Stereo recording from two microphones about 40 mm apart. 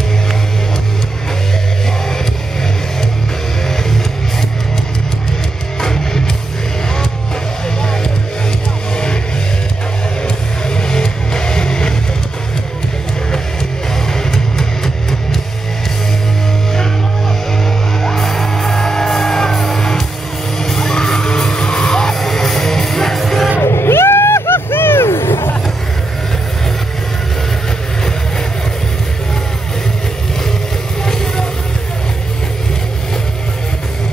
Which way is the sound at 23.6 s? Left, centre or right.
Left.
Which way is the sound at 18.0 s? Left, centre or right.
Centre.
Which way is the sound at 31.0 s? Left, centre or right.
Centre.